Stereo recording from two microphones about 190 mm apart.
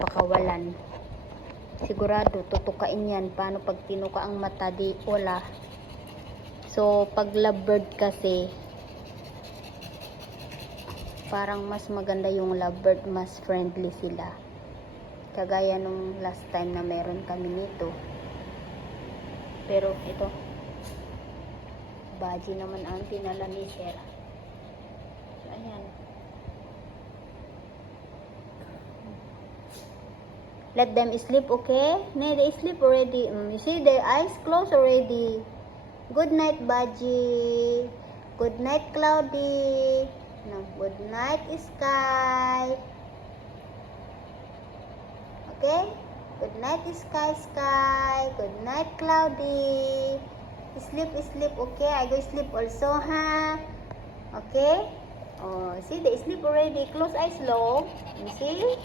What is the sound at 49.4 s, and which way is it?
Child singing, 20° right (ahead or behind).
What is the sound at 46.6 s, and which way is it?
Child singing, 20° right (ahead or behind).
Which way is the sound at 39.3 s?
15° right (ahead or behind).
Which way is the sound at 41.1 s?
15° right (ahead or behind).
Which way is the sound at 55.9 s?
10° right (ahead or behind).